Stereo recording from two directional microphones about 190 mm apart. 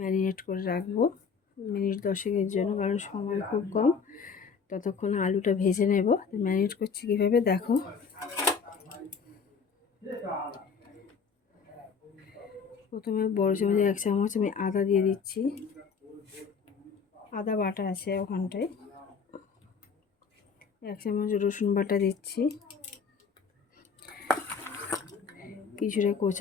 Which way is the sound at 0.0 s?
45° left (ahead or behind).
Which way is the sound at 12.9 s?
50° left (ahead or behind).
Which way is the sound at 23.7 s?
55° left (ahead or behind).